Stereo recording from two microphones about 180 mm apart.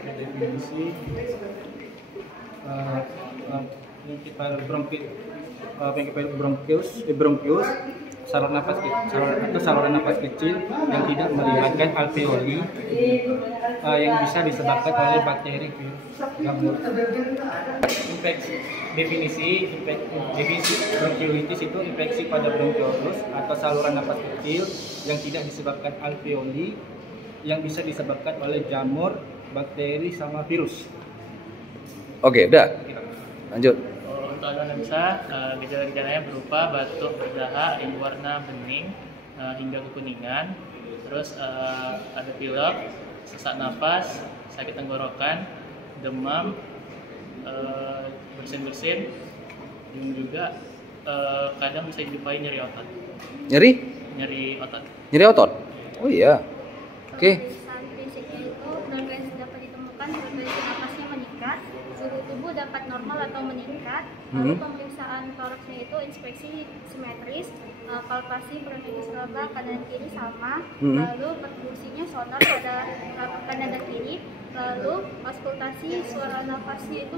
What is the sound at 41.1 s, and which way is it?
A man's voice, 25° right (ahead or behind).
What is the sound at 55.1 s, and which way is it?
A man's voice, 15° right (ahead or behind).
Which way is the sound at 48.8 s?
25° right (ahead or behind).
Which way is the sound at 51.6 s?
25° right (ahead or behind).